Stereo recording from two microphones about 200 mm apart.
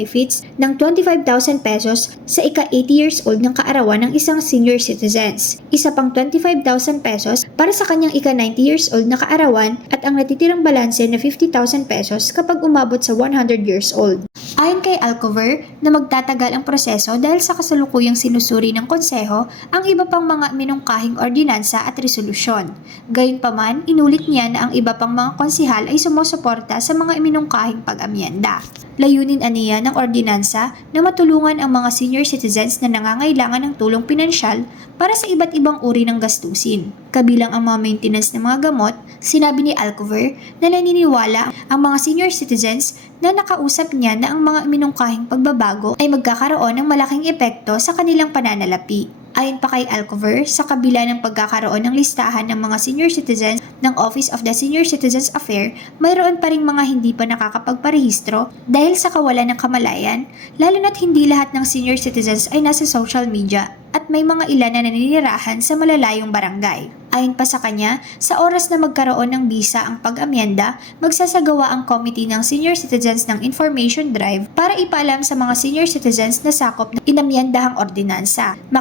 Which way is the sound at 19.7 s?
30° left (ahead or behind).